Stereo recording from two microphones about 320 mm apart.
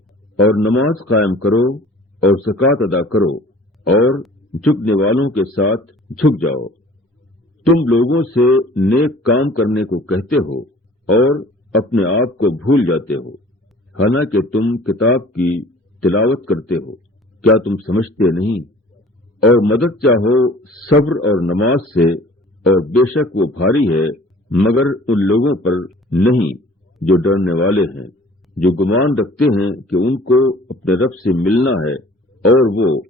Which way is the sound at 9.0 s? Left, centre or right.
Left.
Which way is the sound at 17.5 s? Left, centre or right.
Left.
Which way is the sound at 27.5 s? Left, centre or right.
Left.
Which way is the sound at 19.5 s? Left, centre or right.
Left.